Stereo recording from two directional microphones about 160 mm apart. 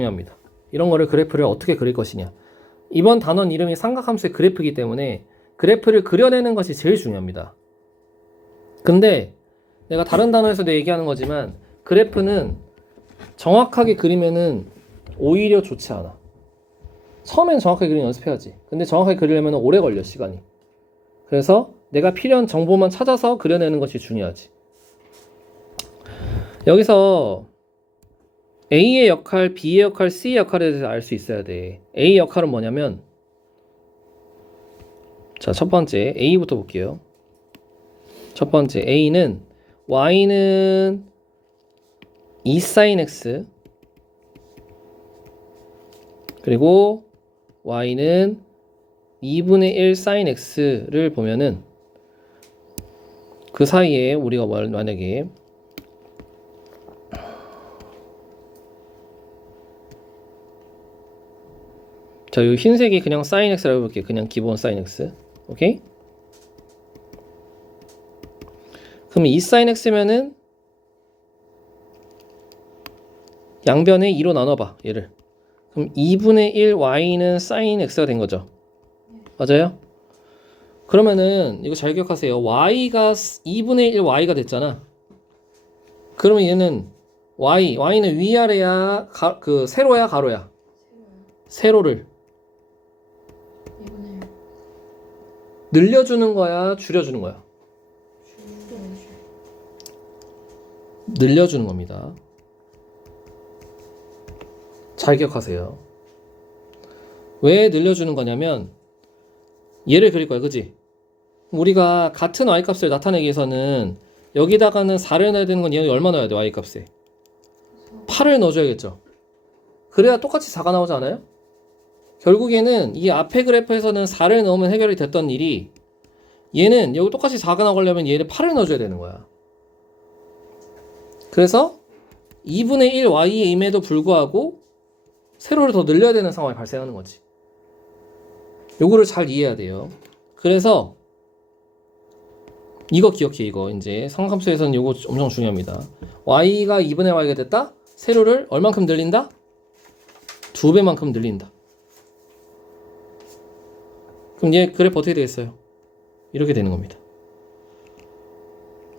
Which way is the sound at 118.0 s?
35° left (ahead or behind).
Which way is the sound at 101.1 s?
30° left (ahead or behind).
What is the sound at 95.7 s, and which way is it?
Speech, 15° left (ahead or behind).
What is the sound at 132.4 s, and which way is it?
Speech, 35° left (ahead or behind).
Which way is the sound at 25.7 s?
5° right (ahead or behind).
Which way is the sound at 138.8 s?
20° left (ahead or behind).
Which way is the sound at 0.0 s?
10° left (ahead or behind).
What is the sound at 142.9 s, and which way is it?
Speech, 35° left (ahead or behind).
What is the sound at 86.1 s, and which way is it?
Speech, 25° left (ahead or behind).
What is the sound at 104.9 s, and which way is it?
Speech, 20° left (ahead or behind).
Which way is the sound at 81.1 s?
30° left (ahead or behind).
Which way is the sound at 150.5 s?
30° left (ahead or behind).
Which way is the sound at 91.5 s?
25° left (ahead or behind).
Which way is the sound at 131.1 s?
20° left (ahead or behind).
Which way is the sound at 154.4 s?
35° left (ahead or behind).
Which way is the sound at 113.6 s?
30° left (ahead or behind).